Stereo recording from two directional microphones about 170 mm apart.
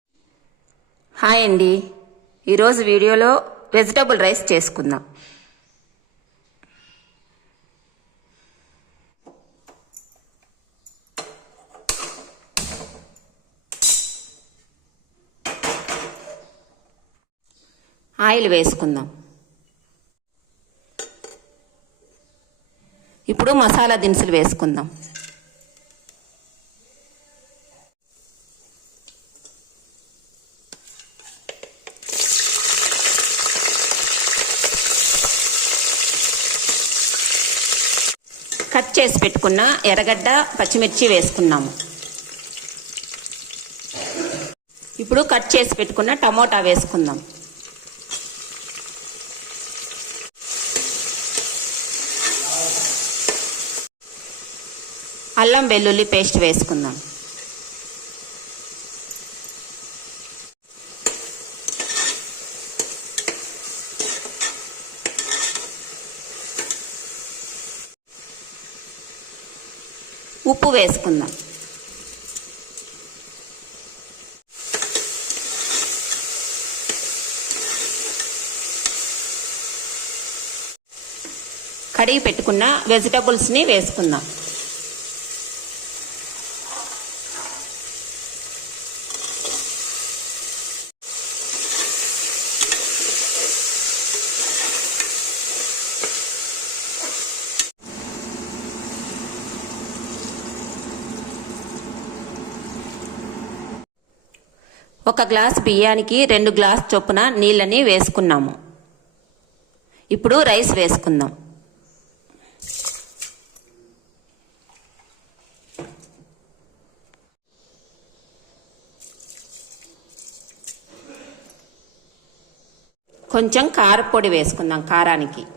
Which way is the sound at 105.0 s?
55° right (ahead or behind).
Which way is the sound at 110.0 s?
50° right (ahead or behind).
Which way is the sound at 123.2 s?
45° right (ahead or behind).